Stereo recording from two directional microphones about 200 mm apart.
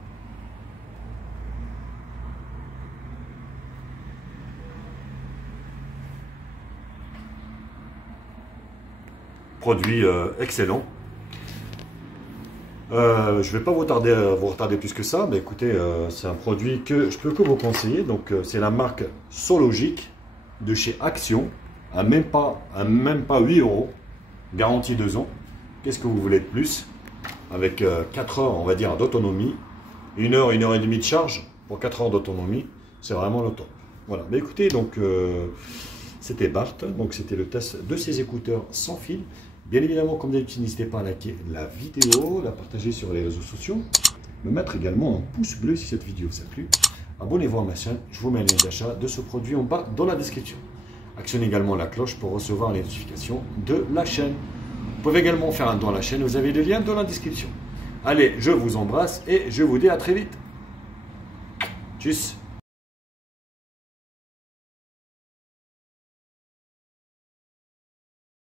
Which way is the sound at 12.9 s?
15° left (ahead or behind).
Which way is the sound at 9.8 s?
10° left (ahead or behind).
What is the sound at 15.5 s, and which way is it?
Speech, 5° left (ahead or behind).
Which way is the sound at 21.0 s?
15° left (ahead or behind).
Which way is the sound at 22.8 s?
15° left (ahead or behind).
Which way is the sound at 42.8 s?
10° left (ahead or behind).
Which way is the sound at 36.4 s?
5° left (ahead or behind).